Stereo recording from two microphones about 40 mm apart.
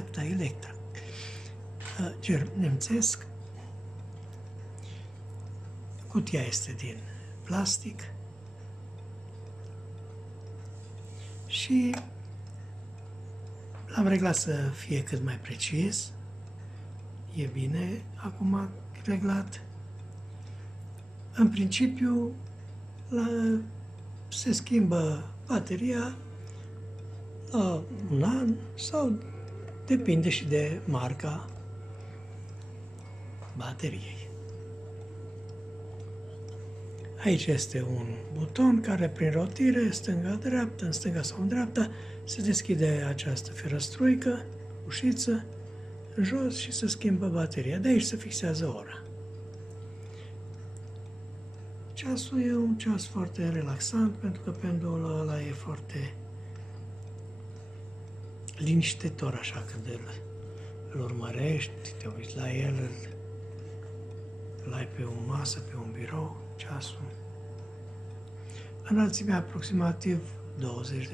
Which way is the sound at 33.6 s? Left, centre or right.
Centre.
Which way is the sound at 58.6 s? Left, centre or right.
Centre.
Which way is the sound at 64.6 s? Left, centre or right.
Centre.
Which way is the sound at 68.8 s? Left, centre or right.
Centre.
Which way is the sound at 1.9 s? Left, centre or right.
Centre.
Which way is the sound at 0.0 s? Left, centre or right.
Centre.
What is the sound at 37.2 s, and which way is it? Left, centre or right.
Speech, centre.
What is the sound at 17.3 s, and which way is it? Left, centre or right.
Speech, centre.